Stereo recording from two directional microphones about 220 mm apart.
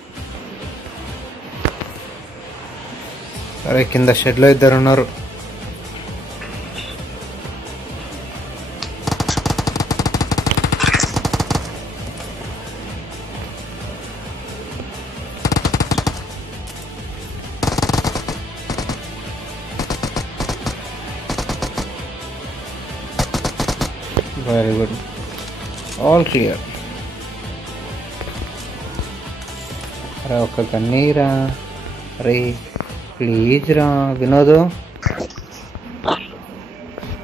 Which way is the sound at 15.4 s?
15° left (ahead or behind).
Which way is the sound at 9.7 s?
15° left (ahead or behind).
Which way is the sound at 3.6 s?
10° left (ahead or behind).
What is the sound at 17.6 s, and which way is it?
Machine gun, 15° left (ahead or behind).